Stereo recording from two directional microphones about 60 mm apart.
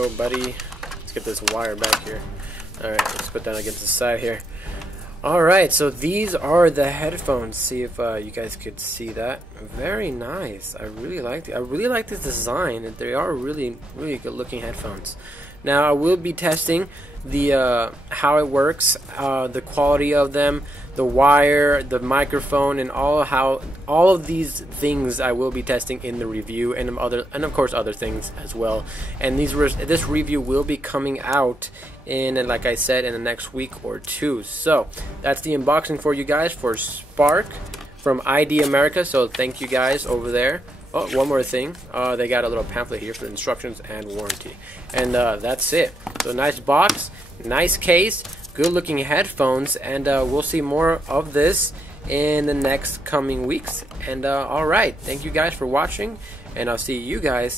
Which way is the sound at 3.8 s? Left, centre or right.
Right.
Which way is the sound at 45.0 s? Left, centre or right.
Right.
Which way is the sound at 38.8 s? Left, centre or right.
Right.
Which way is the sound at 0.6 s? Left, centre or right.
Centre.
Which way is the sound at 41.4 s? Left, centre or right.
Right.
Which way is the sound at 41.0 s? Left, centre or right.
Centre.